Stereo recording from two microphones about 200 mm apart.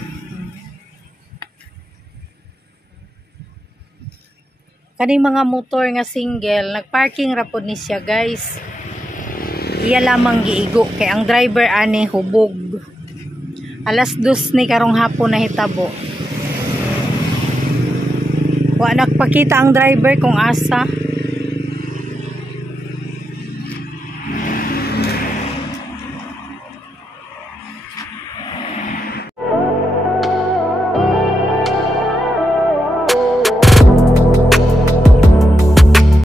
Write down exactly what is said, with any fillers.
Kaning mga motor nga single, nagparking ra pod ni siya, guys. Iya lamang giigo kay ang driver ani hubog. Alas dos ni karong hapon na hitabo. Wa nagpakita ang driver kung asa.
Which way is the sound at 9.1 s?
40° left (ahead or behind).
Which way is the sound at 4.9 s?
5° right (ahead or behind).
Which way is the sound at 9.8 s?
5° right (ahead or behind).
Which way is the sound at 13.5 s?
Centre (ahead or behind).